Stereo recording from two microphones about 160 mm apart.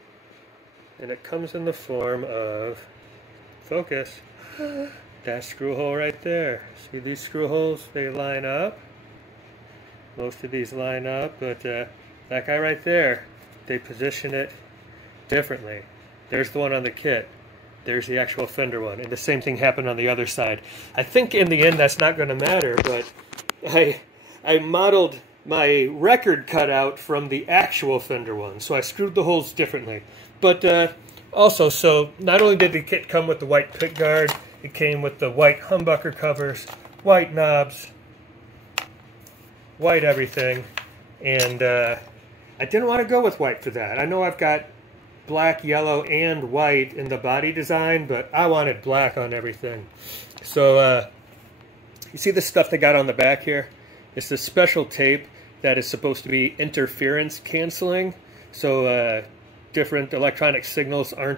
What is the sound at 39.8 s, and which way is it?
A man's voice, 20° right (ahead or behind).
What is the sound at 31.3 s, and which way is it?
Speech, 35° right (ahead or behind).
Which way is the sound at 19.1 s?
40° right (ahead or behind).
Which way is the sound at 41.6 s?
15° right (ahead or behind).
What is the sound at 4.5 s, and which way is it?
Speech, 40° right (ahead or behind).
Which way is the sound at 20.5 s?
40° right (ahead or behind).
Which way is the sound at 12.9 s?
35° right (ahead or behind).